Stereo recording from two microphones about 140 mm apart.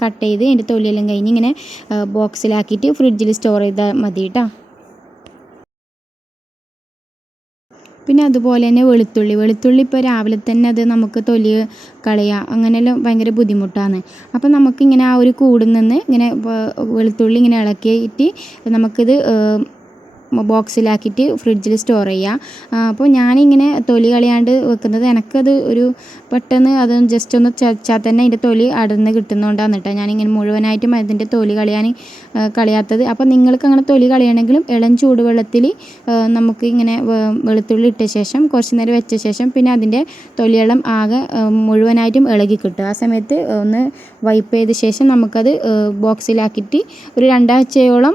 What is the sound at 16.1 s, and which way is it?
A woman's voice, centre (ahead or behind).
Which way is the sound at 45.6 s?
35° left (ahead or behind).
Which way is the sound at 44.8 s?
55° left (ahead or behind).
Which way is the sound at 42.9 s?
15° left (ahead or behind).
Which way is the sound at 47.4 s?
Centre (ahead or behind).